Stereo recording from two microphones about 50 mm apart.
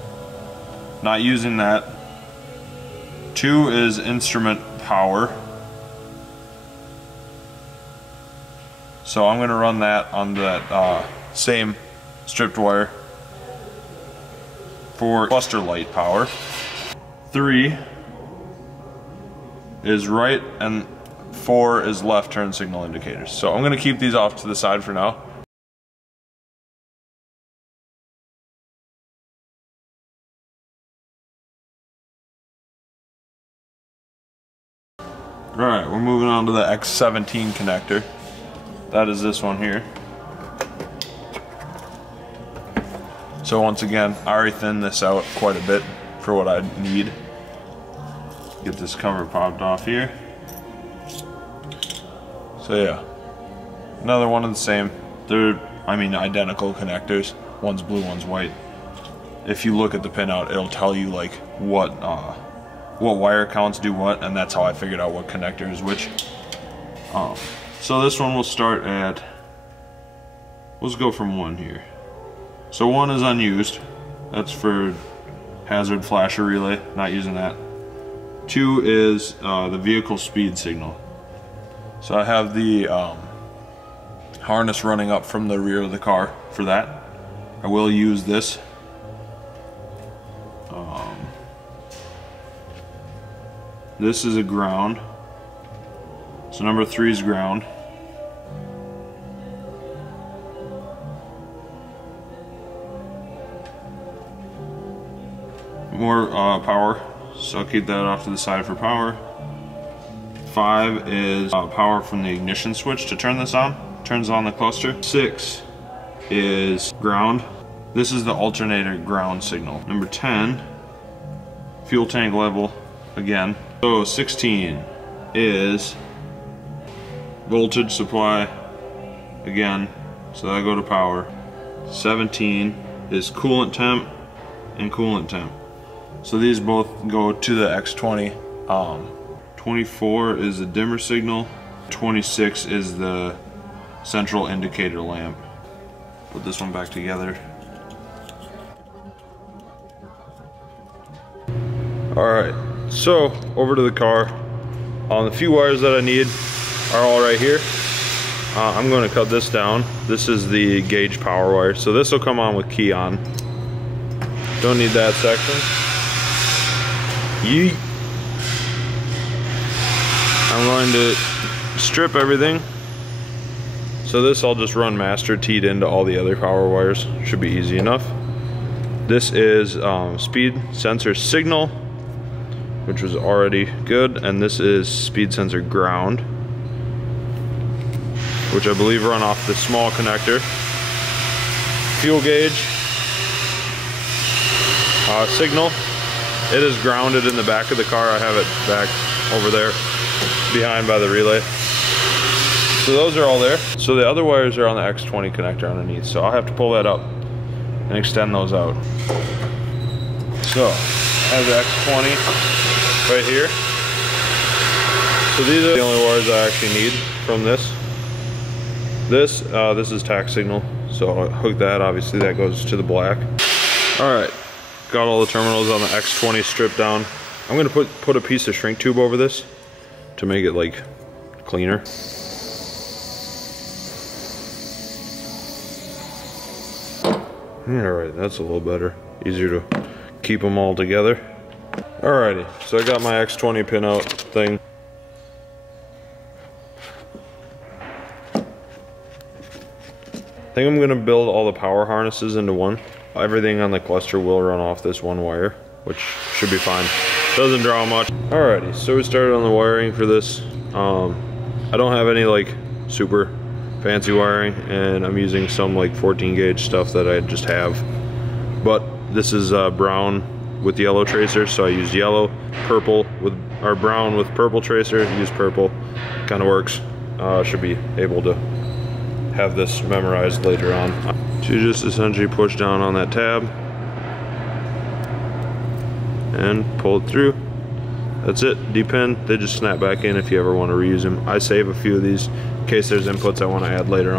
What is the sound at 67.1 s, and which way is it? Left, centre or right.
Speech, centre.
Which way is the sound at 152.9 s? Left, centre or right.
Left.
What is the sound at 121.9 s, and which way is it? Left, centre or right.
Speech, centre.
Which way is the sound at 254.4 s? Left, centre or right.
Centre.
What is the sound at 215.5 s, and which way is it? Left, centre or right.
Speech, centre.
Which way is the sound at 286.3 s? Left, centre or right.
Centre.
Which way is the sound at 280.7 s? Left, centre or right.
Centre.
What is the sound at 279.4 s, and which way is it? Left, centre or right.
Speech, left.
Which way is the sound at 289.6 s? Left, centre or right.
Centre.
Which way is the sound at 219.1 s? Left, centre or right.
Left.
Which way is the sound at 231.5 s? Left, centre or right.
Centre.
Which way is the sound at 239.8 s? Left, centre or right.
Centre.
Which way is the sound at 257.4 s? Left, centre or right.
Centre.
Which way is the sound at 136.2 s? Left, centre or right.
Centre.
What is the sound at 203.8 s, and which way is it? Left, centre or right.
Speech, left.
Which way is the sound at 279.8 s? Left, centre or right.
Centre.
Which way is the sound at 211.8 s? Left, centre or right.
Centre.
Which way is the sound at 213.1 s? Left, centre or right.
Centre.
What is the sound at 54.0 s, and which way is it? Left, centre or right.
Speech, centre.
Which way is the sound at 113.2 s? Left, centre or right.
Centre.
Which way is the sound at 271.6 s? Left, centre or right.
Centre.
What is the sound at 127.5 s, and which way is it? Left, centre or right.
Speech, centre.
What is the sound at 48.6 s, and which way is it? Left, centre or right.
Speech, centre.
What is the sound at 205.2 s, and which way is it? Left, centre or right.
Speech, centre.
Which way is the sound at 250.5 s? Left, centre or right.
Left.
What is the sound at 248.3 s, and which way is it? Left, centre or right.
Chopping, left.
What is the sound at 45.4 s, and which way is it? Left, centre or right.
Speech, centre.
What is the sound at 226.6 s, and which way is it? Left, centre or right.
Speech, centre.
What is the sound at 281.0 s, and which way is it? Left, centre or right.
Speech, centre.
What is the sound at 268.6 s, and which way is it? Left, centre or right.
A man's voice, left.